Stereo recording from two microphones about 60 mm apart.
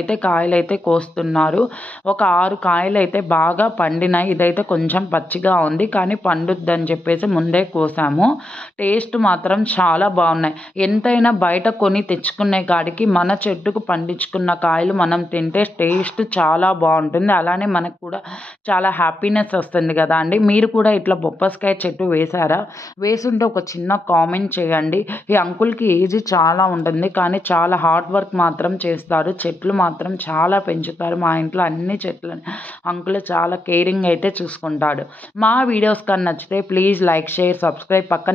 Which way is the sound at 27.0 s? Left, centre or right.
Left.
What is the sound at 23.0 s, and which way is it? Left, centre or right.
Speech, left.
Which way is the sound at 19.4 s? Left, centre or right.
Left.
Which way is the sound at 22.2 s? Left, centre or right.
Left.